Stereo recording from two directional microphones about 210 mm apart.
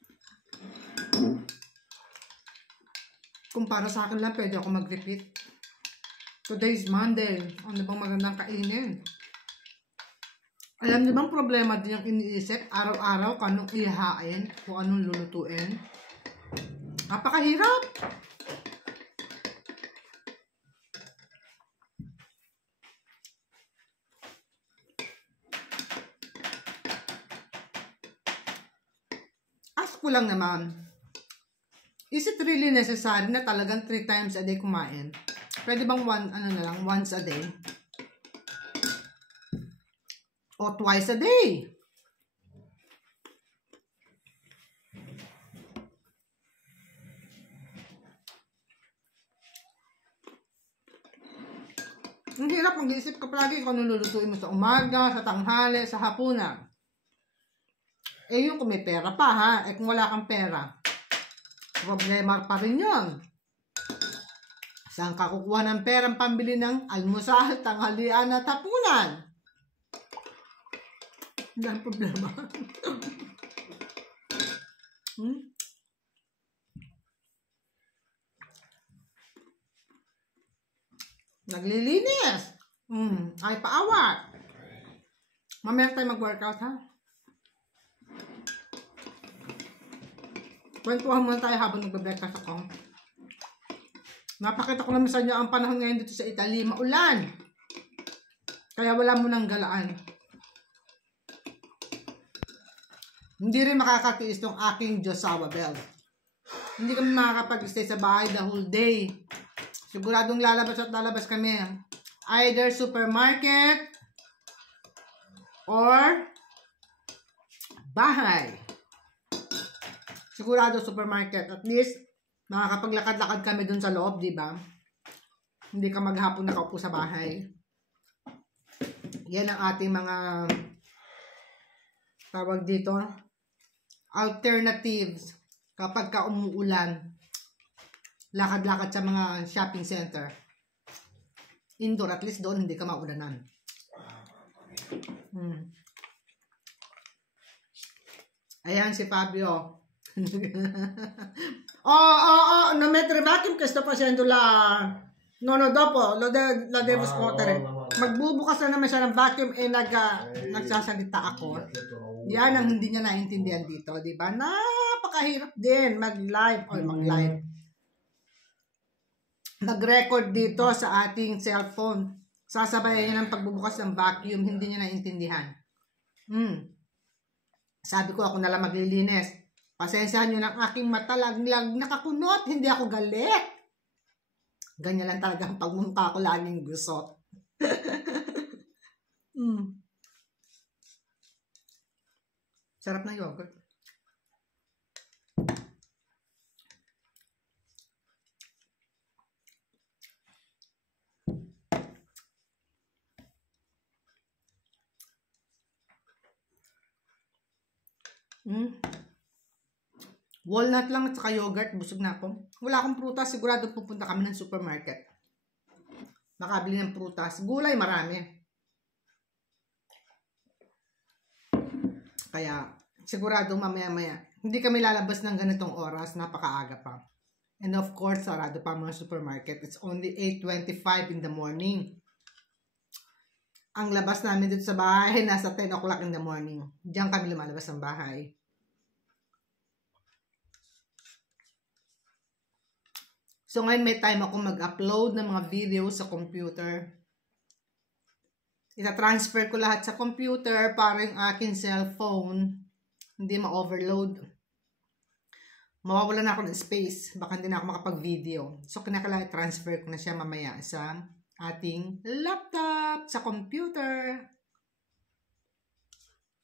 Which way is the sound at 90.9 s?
15° right (ahead or behind).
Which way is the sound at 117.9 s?
15° right (ahead or behind).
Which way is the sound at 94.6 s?
15° right (ahead or behind).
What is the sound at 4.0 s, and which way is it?
Speech, 15° right (ahead or behind).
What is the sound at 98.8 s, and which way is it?
Speech, 15° right (ahead or behind).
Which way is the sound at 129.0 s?
15° right (ahead or behind).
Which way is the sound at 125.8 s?
15° right (ahead or behind).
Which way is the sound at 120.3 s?
15° right (ahead or behind).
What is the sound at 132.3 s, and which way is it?
Speech, 15° right (ahead or behind).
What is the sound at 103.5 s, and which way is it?
Speech, 15° right (ahead or behind).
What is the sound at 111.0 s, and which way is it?
Speech, 15° right (ahead or behind).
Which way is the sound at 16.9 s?
15° right (ahead or behind).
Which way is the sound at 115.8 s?
15° right (ahead or behind).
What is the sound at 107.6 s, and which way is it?
Speech, 15° right (ahead or behind).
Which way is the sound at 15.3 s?
5° left (ahead or behind).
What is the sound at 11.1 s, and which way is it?
Speech, 15° right (ahead or behind).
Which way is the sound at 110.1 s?
15° right (ahead or behind).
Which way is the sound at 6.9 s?
15° right (ahead or behind).